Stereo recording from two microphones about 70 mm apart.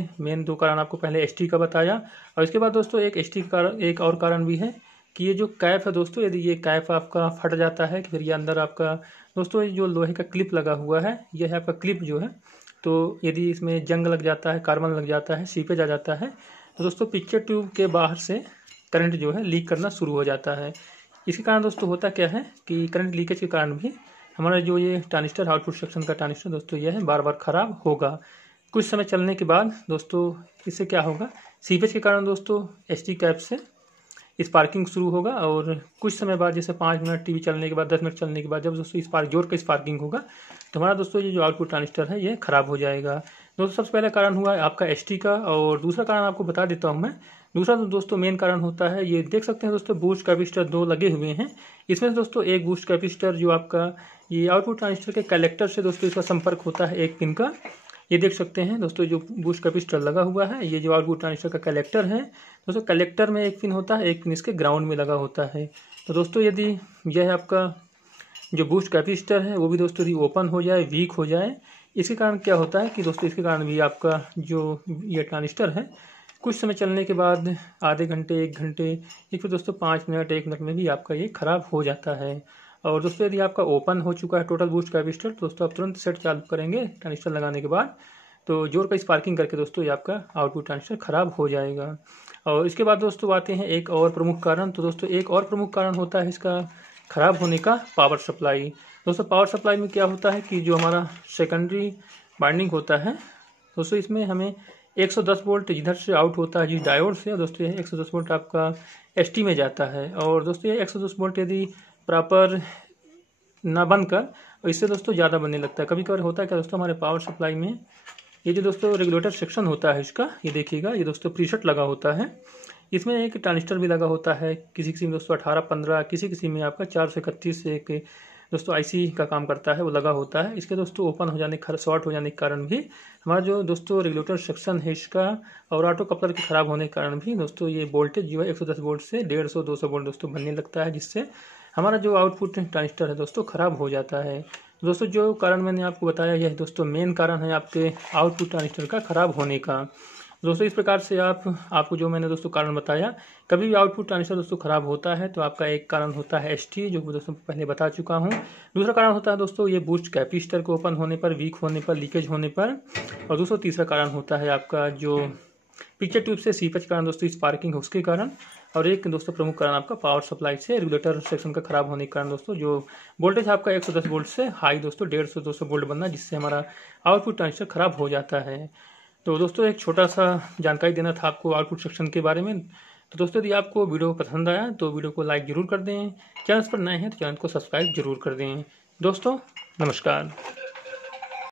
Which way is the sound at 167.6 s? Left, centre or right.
Right.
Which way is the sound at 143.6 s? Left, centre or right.
Right.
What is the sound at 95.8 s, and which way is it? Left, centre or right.
Speech, right.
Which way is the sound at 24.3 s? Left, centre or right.
Right.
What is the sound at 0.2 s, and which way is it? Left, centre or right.
Speech, right.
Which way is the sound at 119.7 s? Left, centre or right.
Right.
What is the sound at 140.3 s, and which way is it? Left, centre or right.
A man's voice, right.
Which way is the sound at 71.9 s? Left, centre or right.
Right.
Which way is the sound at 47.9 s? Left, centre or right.
Right.